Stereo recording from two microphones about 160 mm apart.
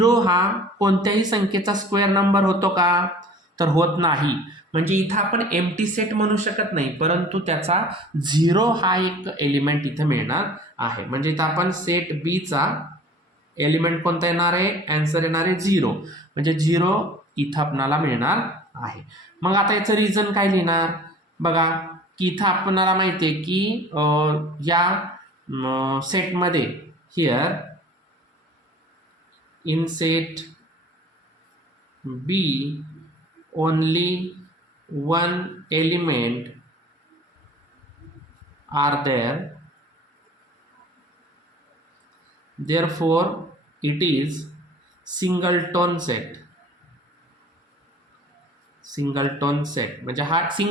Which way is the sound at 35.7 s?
25° right (ahead or behind).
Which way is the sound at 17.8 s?
15° right (ahead or behind).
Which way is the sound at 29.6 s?
20° right (ahead or behind).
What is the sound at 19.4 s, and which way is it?
Speech, 25° right (ahead or behind).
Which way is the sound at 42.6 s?
25° right (ahead or behind).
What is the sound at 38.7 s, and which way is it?
Speech, 25° right (ahead or behind).